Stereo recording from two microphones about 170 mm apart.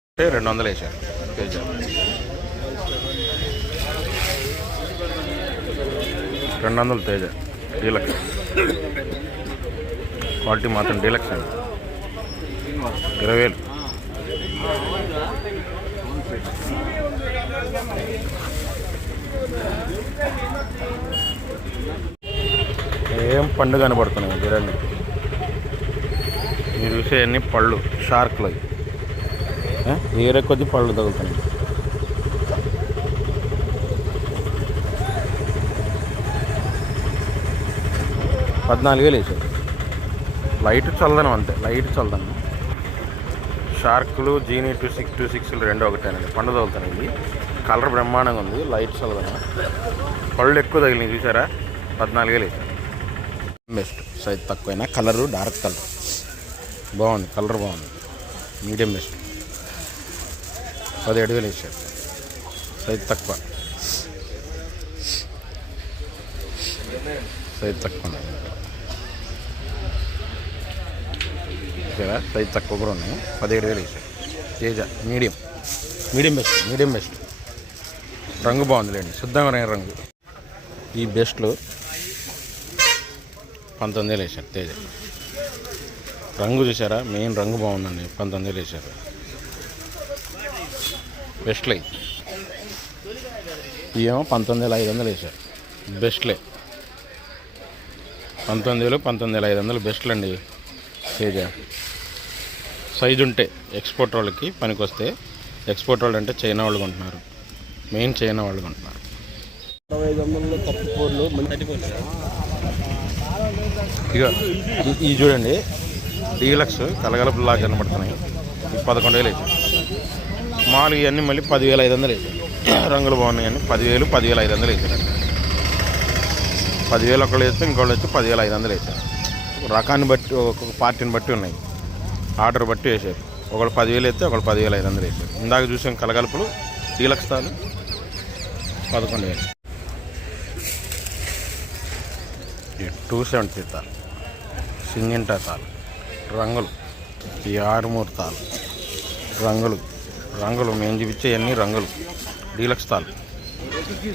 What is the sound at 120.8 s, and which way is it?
Speech, centre (ahead or behind).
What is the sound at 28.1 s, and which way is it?
Speech, 20° left (ahead or behind).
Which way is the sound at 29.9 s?
35° left (ahead or behind).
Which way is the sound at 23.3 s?
20° left (ahead or behind).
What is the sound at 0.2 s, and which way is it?
Speech, centre (ahead or behind).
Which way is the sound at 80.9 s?
5° left (ahead or behind).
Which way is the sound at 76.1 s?
25° left (ahead or behind).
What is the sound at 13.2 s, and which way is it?
Speech, 10° left (ahead or behind).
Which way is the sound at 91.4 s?
Centre (ahead or behind).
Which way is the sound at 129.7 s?
15° left (ahead or behind).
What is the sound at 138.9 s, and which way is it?
Speech, 15° right (ahead or behind).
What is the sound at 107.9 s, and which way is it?
Speech, 5° left (ahead or behind).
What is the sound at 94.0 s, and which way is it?
Speech, 15° left (ahead or behind).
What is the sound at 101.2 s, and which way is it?
Speech, 15° left (ahead or behind).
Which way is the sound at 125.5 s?
45° right (ahead or behind).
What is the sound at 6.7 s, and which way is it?
Speech, 15° right (ahead or behind).